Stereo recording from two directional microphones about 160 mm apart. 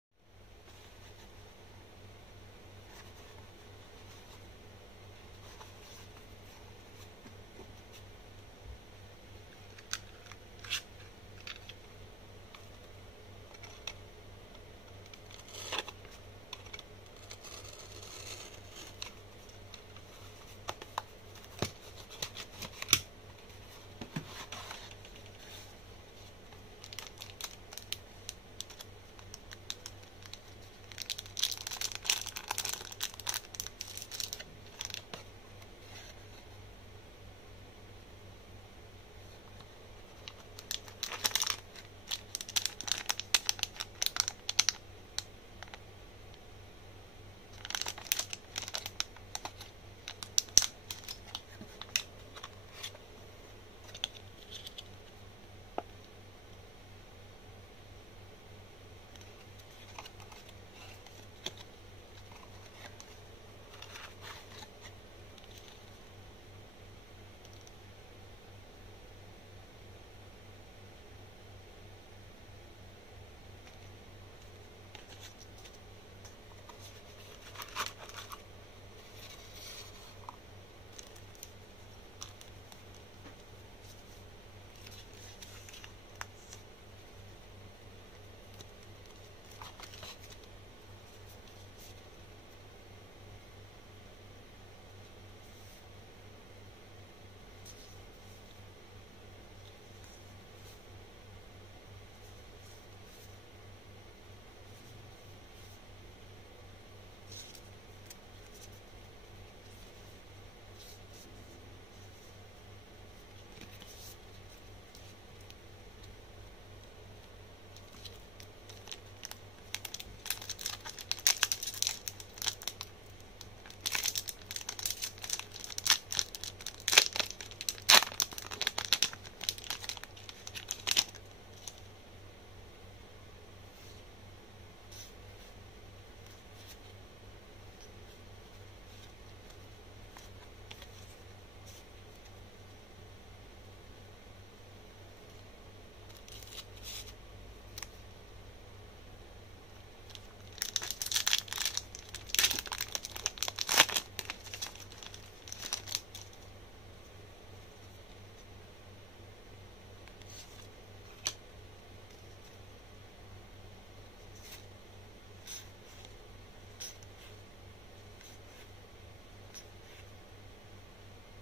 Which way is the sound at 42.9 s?
10° right (ahead or behind).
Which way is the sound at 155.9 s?
35° left (ahead or behind).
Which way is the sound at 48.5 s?
Centre (ahead or behind).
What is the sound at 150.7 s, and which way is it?
Crumpling, centre (ahead or behind).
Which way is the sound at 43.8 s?
5° right (ahead or behind).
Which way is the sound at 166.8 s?
10° right (ahead or behind).